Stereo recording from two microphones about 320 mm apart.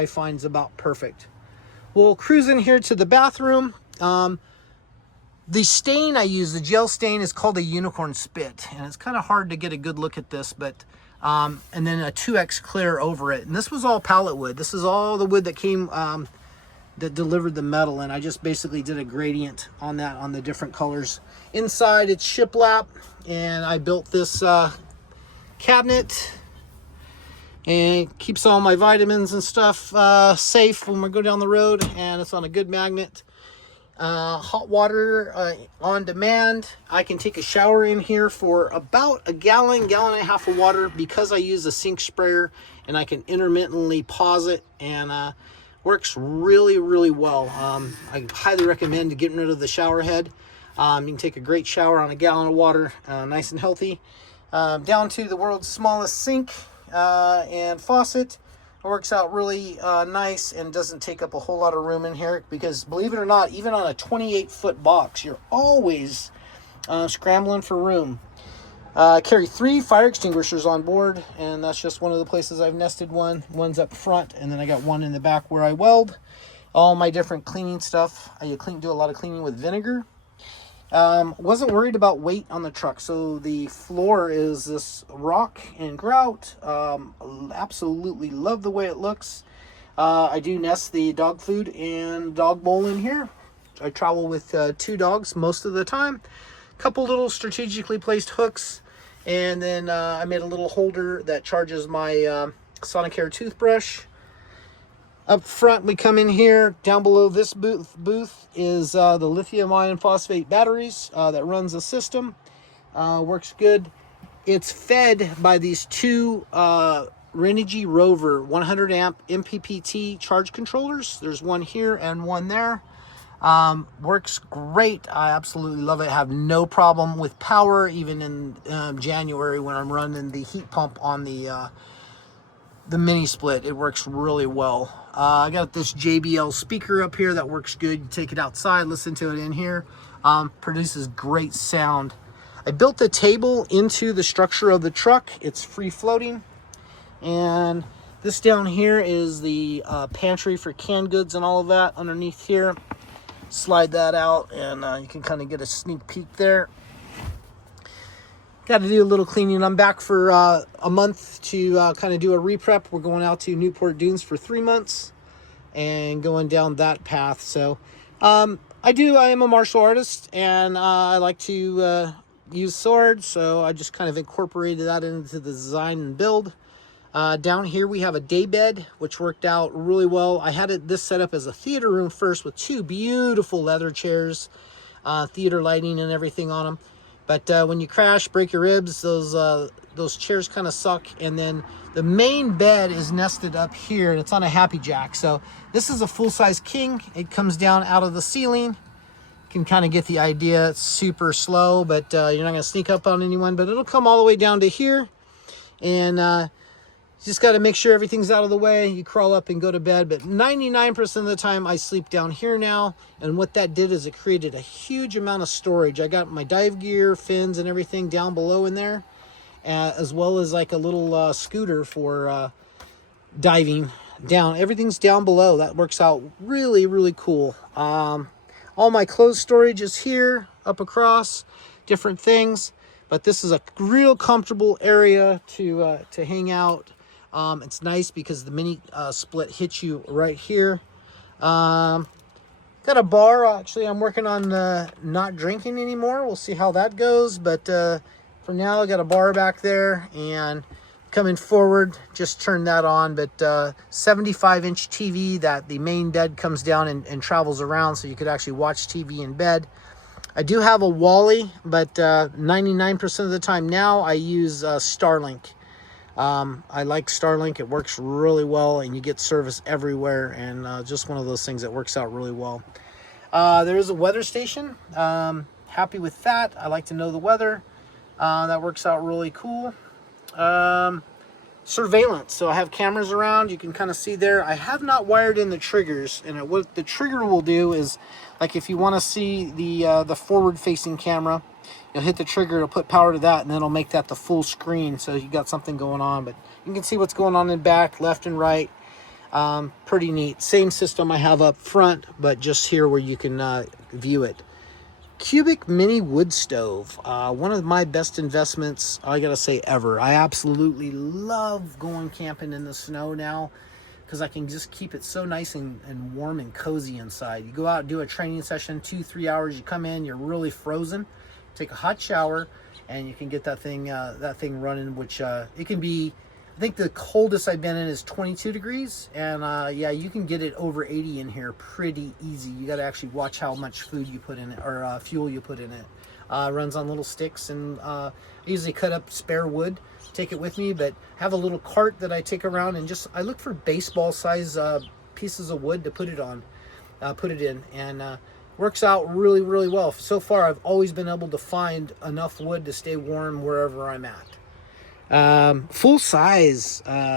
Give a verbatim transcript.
finds about perfect. We'll cruise in here to the bathroom. Um, the stain I use, the gel stain, is called a unicorn spit, and it's kind of hard to get a good look at this, but um, and then a two X clear over it. And this was all pallet wood. This is all the wood that came um, that delivered the metal, and I just basically did a gradient on that on the different colors. Inside it's shiplap, and I built this uh, cabinet. And it keeps all my vitamins and stuff uh, safe when we go down the road, and it's on a good magnet. Uh, hot water uh, on demand. I can take a shower in here for about a gallon, gallon and a half of water, because I use a sink sprayer, and I can intermittently pause it, and uh, works really, really well. Um, I highly recommend getting rid of the shower head. Um, you can take a great shower on a gallon of water, uh, nice and healthy. Um, down to the world's smallest sink. Uh, and faucet. It works out really uh, nice and doesn't take up a whole lot of room in here, because believe it or not, even on a twenty-eight foot box, you're always uh, scrambling for room. Uh, I carry three fire extinguishers on board, and that's just one of the places I've nested one. One's up front, and then I got one in the back where I weld. All my different cleaning stuff. I clean, do a lot of cleaning with vinegar. Um, wasn't worried about weight on the truck, so the floor is this rock and grout. Um, absolutely love the way it looks. Uh, I do nest the dog food and dog bowl in here. I travel with uh, two dogs most of the time. Couple little strategically placed hooks, and then uh, I made a little holder that charges my uh, Sonicare toothbrush. Up front, we come in here. Down below this booth, booth is uh, the lithium iron phosphate batteries uh, that runs the system. Uh, works good. It's fed by these two uh, Renogy Rover one hundred amp M P P T charge controllers. There's one here and one there. Um, works great. I absolutely love it. I have no problem with power, even in um, January when I'm running the heat pump on the uh, the mini split. It works really well. Uh, I got this J B L speaker up here that works good. You take it outside, listen to it in here. Um, produces great sound. I built the table into the structure of the truck. It's free floating. And this down here is the uh, pantry for canned goods and all of that underneath here. Slide that out, and uh, you can kind of get a sneak peek there. Got to do a little cleaning. I'm back for uh, a month to uh, kind of do a reprep. We're going out to Newport Dunes for three months and going down that path. So um, I do, I am a martial artist, and uh, I like to uh, use swords. So I just kind of incorporated that into the design and build. Uh, down here we have a day bed, which worked out really well. I had it this set up as a theater room first with two beautiful leather chairs. uh, theater lighting and everything on them. But uh, when you crash, break your ribs, those uh, those chairs kind of suck. And then the main bed is nested up here, and it's on a happy jack. So this is a full-size king. It comes down out of the ceiling. You can kind of get the idea. It's super slow, but uh, you're not going to sneak up on anyone. But it'll come all the way down to here. And uh, just got to make sure everything's out of the way. You crawl up and go to bed. But ninety-nine percent of the time, I sleep down here now. And what that did is it created a huge amount of storage. I got my dive gear, fins, and everything down below in there. Uh, as well as like a little uh, scooter for uh, diving down. Everything's down below. That works out really, really cool. Um, all my clothes storage is here, up across, different things. But this is a real comfortable area to, uh, to hang out. Um, it's nice because the mini uh, split hits you right here. Um, got a bar. Actually, I'm working on uh, not drinking anymore. We'll see how that goes. But uh, for now, I got a bar back there. And coming forward, just turned that on. But uh, seventy-five inch T V that the main bed comes down and, and travels around. So you could actually watch T V in bed. I do have a Wally, but uh, ninety-nine percent of the time now I use uh, Starlink. Um, I like Starlink. It works really well, and you get service everywhere, and uh, just one of those things that works out really well. Uh, there is a weather station. Um, happy with that. I like to know the weather. Uh, that works out really cool. Um, surveillance. So I have cameras around. You can kind of see there. I have not wired in the triggers, and it, what the trigger will do is, like if you want to see the uh, the forward-facing camera, you'll hit the trigger, it'll put power to that, and then it'll make that the full screen, so you got something going on. But you can see what's going on in back, left and right. Um, pretty neat. Same system I have up front, but just here where you can uh, view it. Cubic mini wood stove. Uh, one of my best investments, I gotta say, ever. I absolutely love going camping in the snow now, because I can just keep it so nice and, and warm and cozy inside. You go out and do a training session, two, three hours, you come in, you're really frozen. Take a hot shower, and you can get that thing uh, that thing running, which uh, it can be, I think the coldest I've been in is twenty-two degrees, and uh, yeah, you can get it over eighty in here pretty easy. You got to actually watch how much food you put in it, or uh, fuel you put in it. Uh, runs on little sticks, and uh, I usually cut up spare wood, take it with me, but have a little cart that I take around, and just I look for baseball size uh, pieces of wood to put it on, uh, put it in, and uh, works out really, really well. So far, I've always been able to find enough wood to stay warm wherever I'm at. Um, full size. Uh,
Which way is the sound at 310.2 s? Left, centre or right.
Left.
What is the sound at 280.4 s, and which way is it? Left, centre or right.
Speech, centre.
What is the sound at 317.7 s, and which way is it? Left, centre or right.
Speech, centre.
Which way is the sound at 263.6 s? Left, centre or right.
Left.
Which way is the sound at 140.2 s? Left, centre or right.
Centre.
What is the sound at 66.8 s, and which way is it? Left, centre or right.
Speech, centre.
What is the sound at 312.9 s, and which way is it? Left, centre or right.
Speech, centre.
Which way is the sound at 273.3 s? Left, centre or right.
Centre.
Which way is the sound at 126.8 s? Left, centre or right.
Centre.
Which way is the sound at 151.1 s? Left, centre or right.
Centre.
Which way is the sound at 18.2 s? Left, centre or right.
Left.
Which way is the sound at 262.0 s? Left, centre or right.
Centre.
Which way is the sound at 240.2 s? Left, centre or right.
Centre.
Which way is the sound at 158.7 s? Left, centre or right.
Centre.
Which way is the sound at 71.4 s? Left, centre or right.
Left.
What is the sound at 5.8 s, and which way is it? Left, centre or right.
Speech, centre.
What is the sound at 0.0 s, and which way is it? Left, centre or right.
Speech, left.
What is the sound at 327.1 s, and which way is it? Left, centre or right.
Speech, centre.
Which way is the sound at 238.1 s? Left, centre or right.
Centre.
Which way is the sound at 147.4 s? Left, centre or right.
Centre.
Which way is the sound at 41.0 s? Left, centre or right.
Left.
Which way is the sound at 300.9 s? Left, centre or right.
Left.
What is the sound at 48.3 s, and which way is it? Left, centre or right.
Speech, left.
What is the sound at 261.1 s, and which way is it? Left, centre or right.
Speech, left.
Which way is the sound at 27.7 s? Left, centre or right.
Left.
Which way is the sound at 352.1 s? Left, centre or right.
Centre.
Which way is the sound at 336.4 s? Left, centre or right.
Centre.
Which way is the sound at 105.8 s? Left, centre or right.
Left.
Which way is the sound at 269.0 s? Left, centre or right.
Left.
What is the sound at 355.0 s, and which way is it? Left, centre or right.
Speech, left.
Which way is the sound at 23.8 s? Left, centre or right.
Centre.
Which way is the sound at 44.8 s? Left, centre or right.
Left.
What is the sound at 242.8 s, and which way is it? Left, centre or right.
Speech, centre.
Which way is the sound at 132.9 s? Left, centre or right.
Centre.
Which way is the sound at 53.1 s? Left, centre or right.
Left.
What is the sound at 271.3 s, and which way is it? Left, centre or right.
Speech, left.